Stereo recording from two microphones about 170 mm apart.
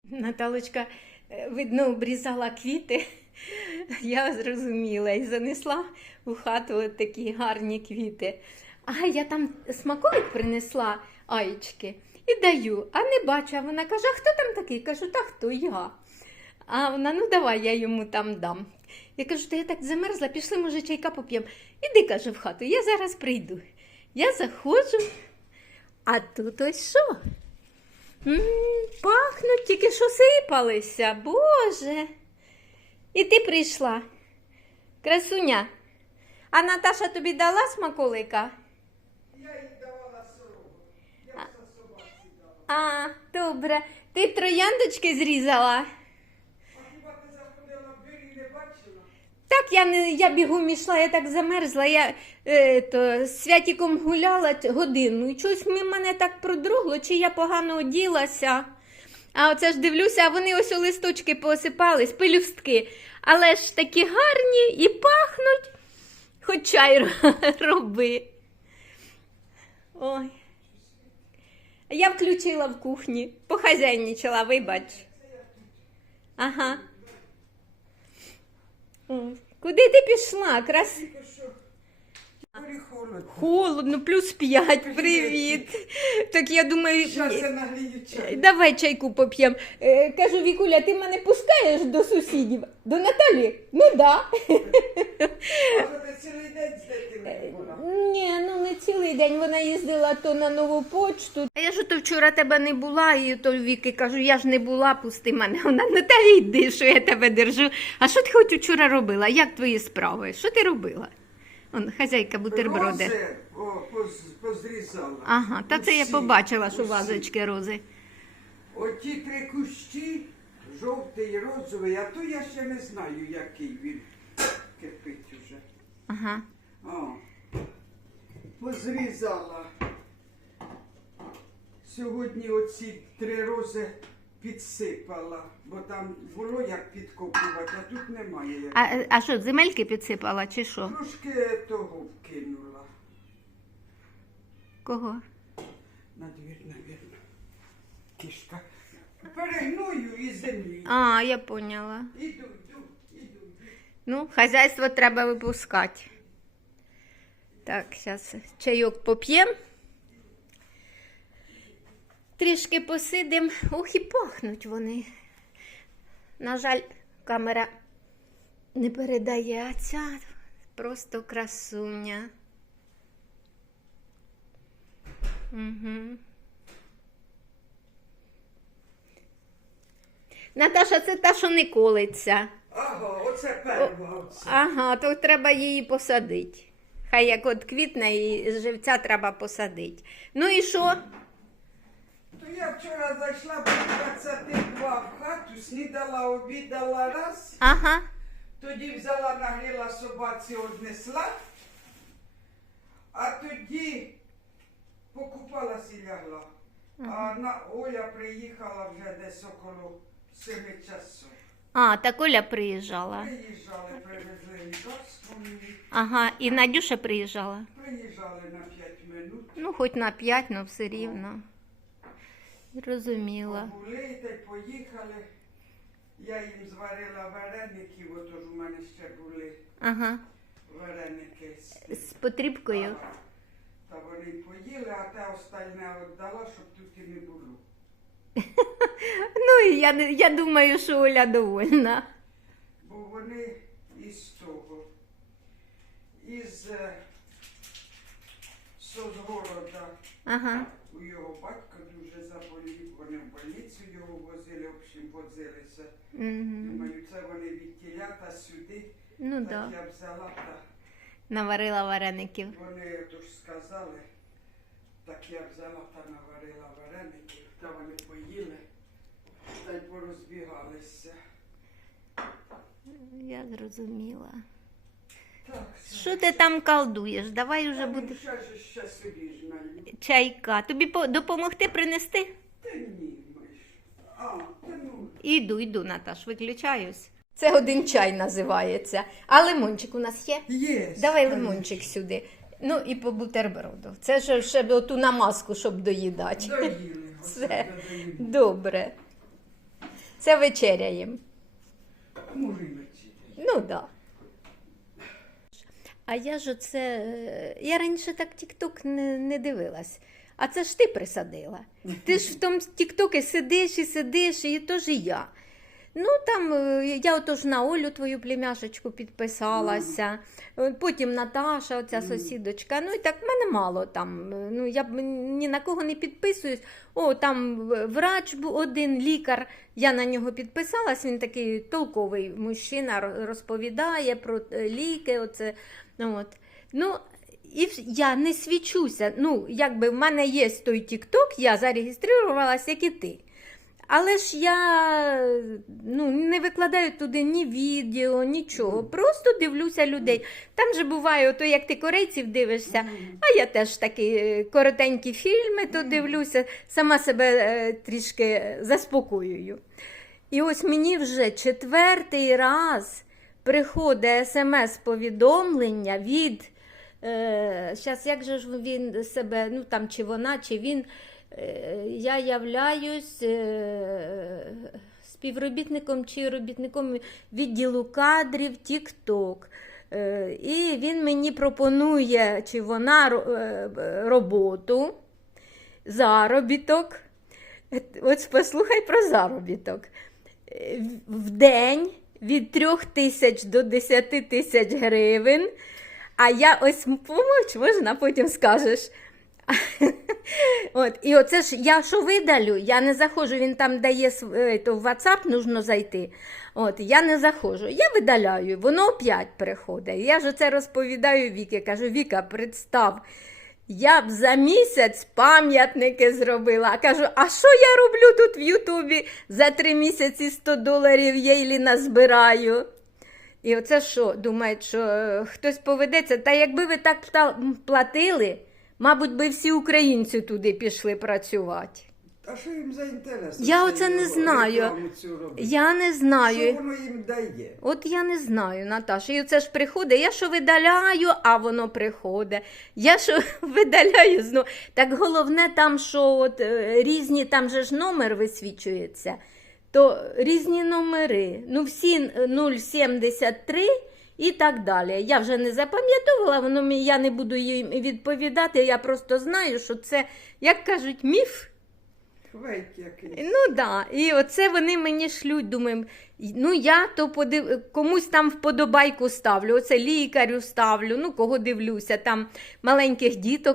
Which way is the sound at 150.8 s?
Centre (ahead or behind).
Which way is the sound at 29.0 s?
15° left (ahead or behind).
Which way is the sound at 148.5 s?
15° left (ahead or behind).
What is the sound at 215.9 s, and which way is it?
A woman's voice, centre (ahead or behind).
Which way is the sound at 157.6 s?
5° left (ahead or behind).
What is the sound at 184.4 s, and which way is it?
A woman's voice, 15° right (ahead or behind).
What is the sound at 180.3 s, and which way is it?
A woman's voice, 30° right (ahead or behind).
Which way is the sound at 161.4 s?
30° left (ahead or behind).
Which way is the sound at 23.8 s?
Centre (ahead or behind).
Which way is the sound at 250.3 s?
40° right (ahead or behind).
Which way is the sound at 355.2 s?
5° left (ahead or behind).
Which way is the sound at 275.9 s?
25° right (ahead or behind).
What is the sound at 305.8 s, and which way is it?
A woman's voice, 5° right (ahead or behind).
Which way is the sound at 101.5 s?
5° left (ahead or behind).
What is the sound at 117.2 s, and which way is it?
A woman's voice, 5° right (ahead or behind).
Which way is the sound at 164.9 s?
Centre (ahead or behind).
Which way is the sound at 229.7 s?
25° right (ahead or behind).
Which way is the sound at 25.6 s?
10° left (ahead or behind).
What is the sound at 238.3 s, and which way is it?
A woman's voice, 40° right (ahead or behind).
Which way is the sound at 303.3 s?
5° right (ahead or behind).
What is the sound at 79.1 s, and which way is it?
A woman's voice, 10° right (ahead or behind).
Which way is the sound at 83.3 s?
Centre (ahead or behind).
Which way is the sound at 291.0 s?
5° right (ahead or behind).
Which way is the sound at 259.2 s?
45° right (ahead or behind).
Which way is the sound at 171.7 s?
Centre (ahead or behind).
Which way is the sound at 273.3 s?
20° right (ahead or behind).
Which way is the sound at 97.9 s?
25° right (ahead or behind).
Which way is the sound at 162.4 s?
30° left (ahead or behind).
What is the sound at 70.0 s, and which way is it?
Speech, 5° right (ahead or behind).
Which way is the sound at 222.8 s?
25° right (ahead or behind).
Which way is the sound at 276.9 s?
5° left (ahead or behind).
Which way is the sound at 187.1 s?
5° right (ahead or behind).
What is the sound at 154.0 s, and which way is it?
A woman's voice, 5° right (ahead or behind).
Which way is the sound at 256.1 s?
40° right (ahead or behind).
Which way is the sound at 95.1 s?
5° right (ahead or behind).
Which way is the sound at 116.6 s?
25° right (ahead or behind).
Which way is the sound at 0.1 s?
Centre (ahead or behind).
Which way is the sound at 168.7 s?
20° left (ahead or behind).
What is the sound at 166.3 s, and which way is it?
A woman's voice, 10° left (ahead or behind).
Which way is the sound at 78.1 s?
Centre (ahead or behind).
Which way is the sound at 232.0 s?
45° right (ahead or behind).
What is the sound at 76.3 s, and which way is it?
A woman's voice, 5° right (ahead or behind).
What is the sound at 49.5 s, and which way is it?
A woman's voice, 5° right (ahead or behind).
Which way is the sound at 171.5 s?
15° left (ahead or behind).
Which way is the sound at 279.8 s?
10° right (ahead or behind).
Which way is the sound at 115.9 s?
10° right (ahead or behind).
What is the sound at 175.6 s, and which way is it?
Speech, centre (ahead or behind).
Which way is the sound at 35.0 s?
5° left (ahead or behind).